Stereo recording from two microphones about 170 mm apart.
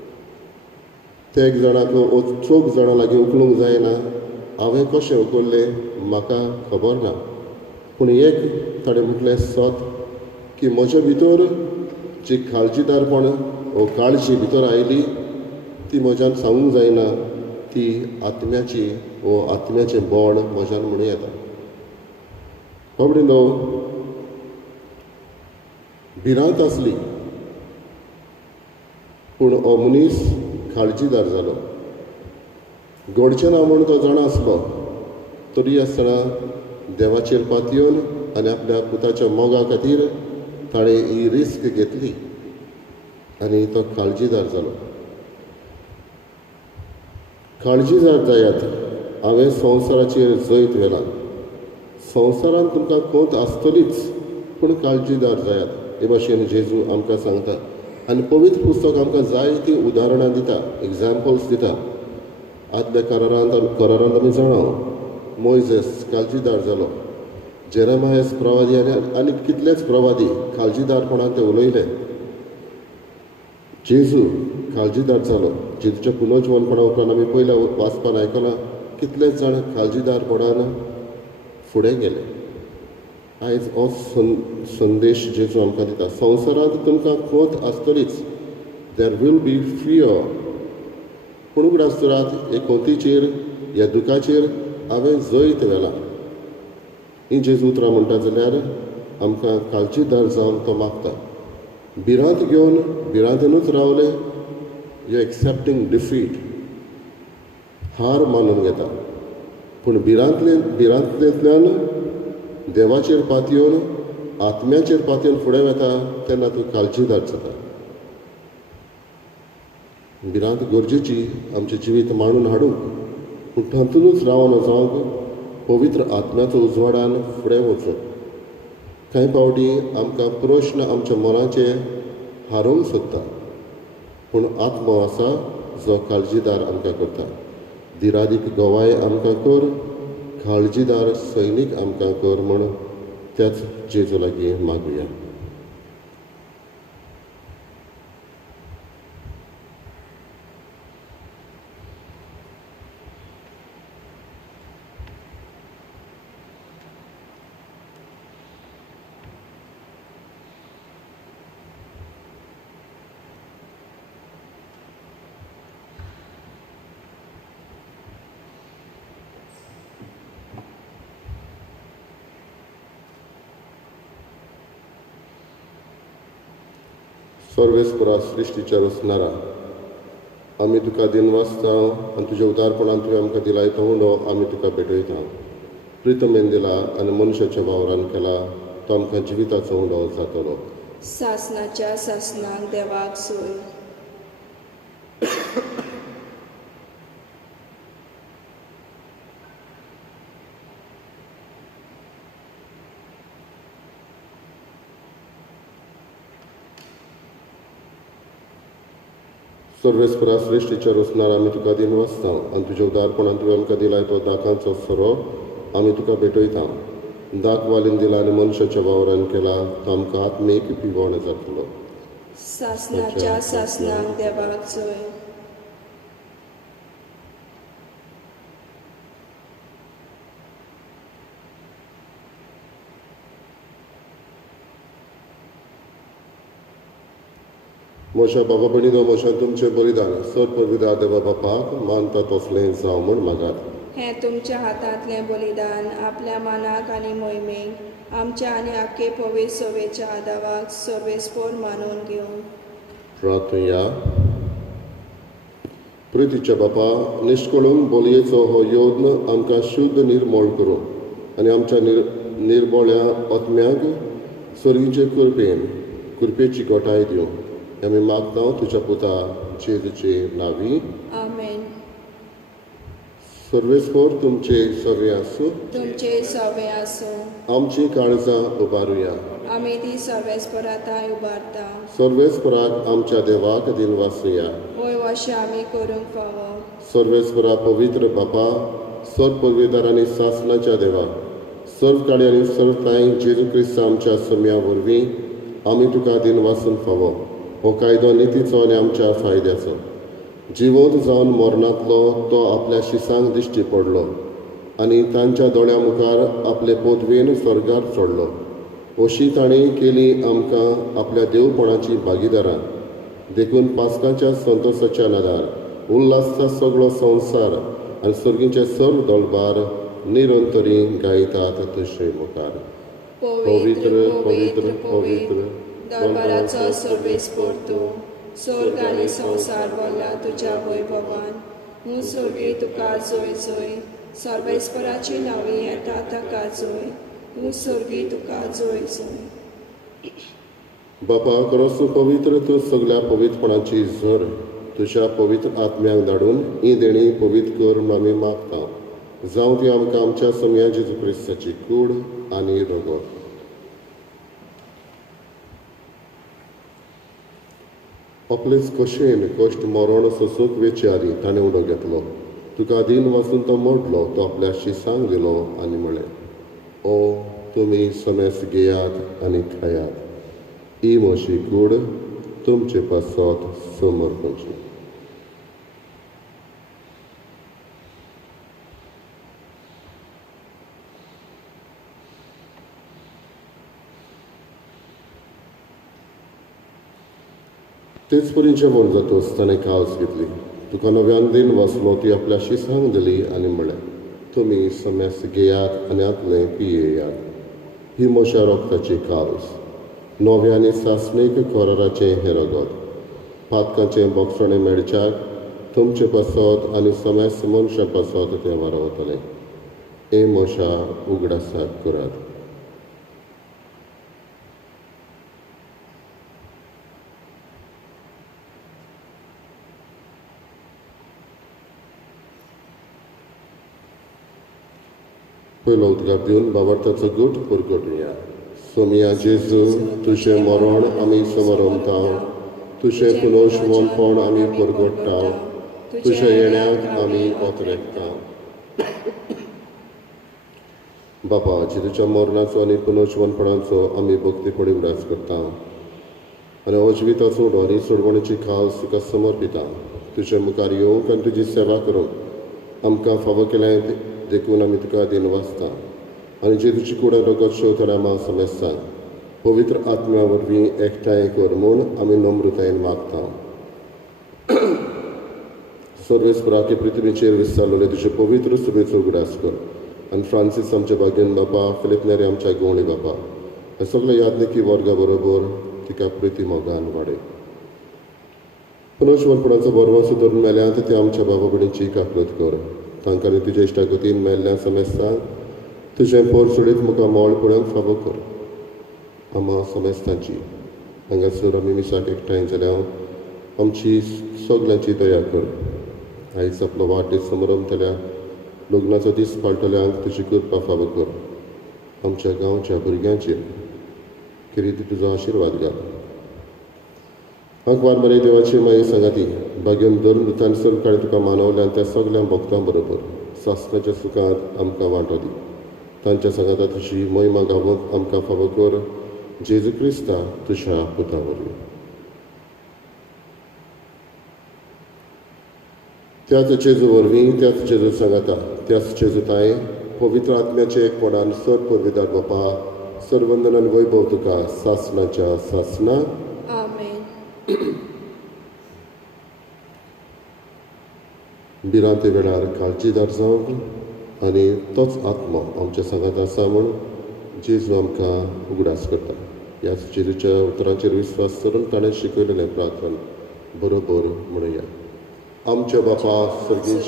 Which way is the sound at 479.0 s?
60° right (ahead or behind).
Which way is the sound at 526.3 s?
60° right (ahead or behind).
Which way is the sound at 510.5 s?
60° right (ahead or behind).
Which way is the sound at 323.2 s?
65° right (ahead or behind).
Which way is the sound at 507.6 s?
60° right (ahead or behind).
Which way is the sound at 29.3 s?
60° right (ahead or behind).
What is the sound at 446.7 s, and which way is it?
A man's voice, 60° right (ahead or behind).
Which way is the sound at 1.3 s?
60° right (ahead or behind).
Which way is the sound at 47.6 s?
60° right (ahead or behind).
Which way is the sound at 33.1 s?
60° right (ahead or behind).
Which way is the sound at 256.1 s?
60° right (ahead or behind).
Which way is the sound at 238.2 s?
60° right (ahead or behind).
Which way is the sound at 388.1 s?
60° right (ahead or behind).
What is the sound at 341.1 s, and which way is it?
A man's voice, 60° right (ahead or behind).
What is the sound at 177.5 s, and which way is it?
A man's voice, 60° right (ahead or behind).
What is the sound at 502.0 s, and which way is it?
A man's voice, 60° right (ahead or behind).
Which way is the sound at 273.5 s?
60° right (ahead or behind).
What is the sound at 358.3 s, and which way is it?
A man's voice, 60° right (ahead or behind).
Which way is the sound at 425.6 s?
65° right (ahead or behind).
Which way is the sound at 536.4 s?
60° right (ahead or behind).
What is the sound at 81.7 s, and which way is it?
A man's voice, 60° right (ahead or behind).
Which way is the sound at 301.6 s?
60° right (ahead or behind).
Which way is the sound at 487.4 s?
60° right (ahead or behind).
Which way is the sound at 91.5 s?
60° right (ahead or behind).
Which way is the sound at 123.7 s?
60° right (ahead or behind).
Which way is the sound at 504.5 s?
60° right (ahead or behind).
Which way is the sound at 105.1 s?
60° right (ahead or behind).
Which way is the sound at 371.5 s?
60° right (ahead or behind).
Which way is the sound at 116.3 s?
60° right (ahead or behind).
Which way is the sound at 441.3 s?
60° right (ahead or behind).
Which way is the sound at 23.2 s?
60° right (ahead or behind).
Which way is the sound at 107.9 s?
60° right (ahead or behind).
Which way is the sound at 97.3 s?
60° right (ahead or behind).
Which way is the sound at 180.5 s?
60° right (ahead or behind).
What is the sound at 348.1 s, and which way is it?
A man's voice, 60° right (ahead or behind).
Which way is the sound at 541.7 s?
60° right (ahead or behind).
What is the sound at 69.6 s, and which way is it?
A man's voice, 60° right (ahead or behind).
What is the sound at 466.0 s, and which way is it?
A man's voice, 60° right (ahead or behind).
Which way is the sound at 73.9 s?
60° right (ahead or behind).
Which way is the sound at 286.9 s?
60° right (ahead or behind).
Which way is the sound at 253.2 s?
60° right (ahead or behind).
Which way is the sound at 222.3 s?
60° right (ahead or behind).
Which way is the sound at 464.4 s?
60° right (ahead or behind).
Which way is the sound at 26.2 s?
60° right (ahead or behind).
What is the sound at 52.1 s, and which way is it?
A man's voice, 60° right (ahead or behind).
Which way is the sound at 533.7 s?
60° right (ahead or behind).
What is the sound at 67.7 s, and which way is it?
A man's voice, 60° right (ahead or behind).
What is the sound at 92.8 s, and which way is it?
A man's voice, 60° right (ahead or behind).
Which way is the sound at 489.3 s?
60° right (ahead or behind).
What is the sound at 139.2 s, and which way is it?
A man's voice, 60° right (ahead or behind).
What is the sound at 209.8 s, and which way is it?
A man's voice, 60° right (ahead or behind).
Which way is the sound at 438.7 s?
60° right (ahead or behind).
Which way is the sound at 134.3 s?
60° right (ahead or behind).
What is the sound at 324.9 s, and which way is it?
A man's voice, 65° right (ahead or behind).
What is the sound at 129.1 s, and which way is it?
A man's voice, 60° right (ahead or behind).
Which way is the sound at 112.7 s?
60° right (ahead or behind).